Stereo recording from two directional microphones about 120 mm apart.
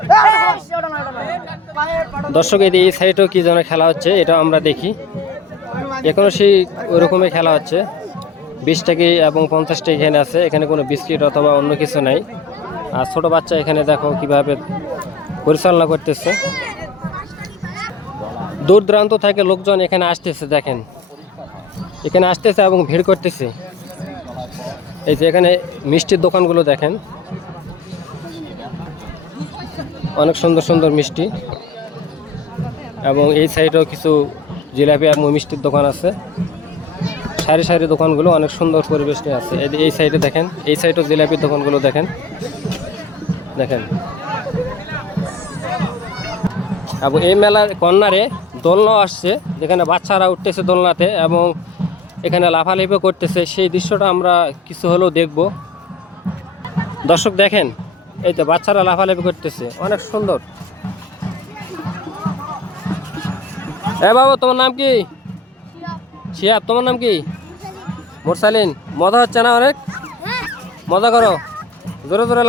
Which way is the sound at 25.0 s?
85° left.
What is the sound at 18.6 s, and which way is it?
Speech, 65° left (ahead or behind).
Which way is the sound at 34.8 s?
75° left (ahead or behind).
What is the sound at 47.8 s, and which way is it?
Speech, 75° left (ahead or behind).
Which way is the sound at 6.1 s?
75° left (ahead or behind).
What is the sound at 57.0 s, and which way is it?
Speech, 60° left (ahead or behind).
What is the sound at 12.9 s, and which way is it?
Speech, 45° left (ahead or behind).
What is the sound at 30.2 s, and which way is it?
Speech, 50° left (ahead or behind).